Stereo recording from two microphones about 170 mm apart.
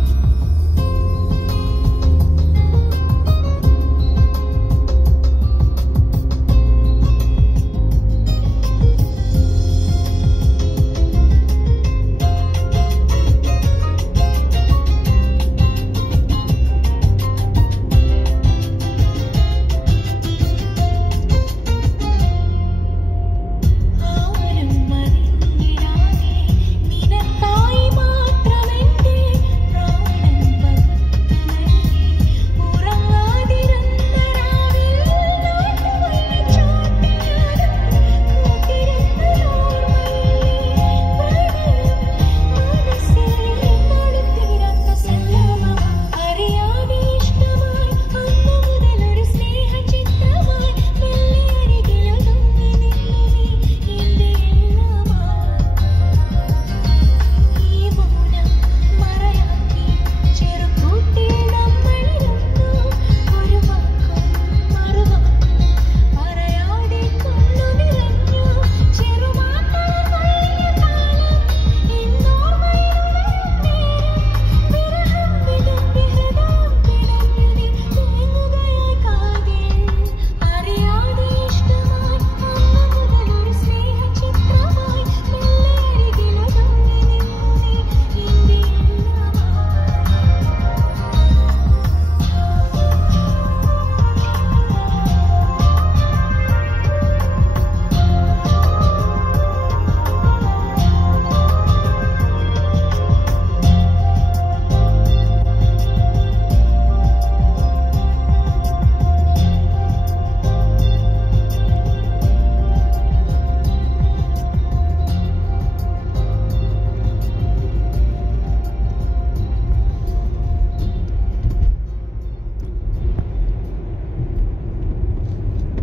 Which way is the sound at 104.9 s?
50° left (ahead or behind).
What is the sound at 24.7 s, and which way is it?
Music, 50° left (ahead or behind).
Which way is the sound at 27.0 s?
50° left (ahead or behind).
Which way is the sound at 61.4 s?
50° left (ahead or behind).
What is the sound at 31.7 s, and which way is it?
Music, 50° left (ahead or behind).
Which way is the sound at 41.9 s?
50° left (ahead or behind).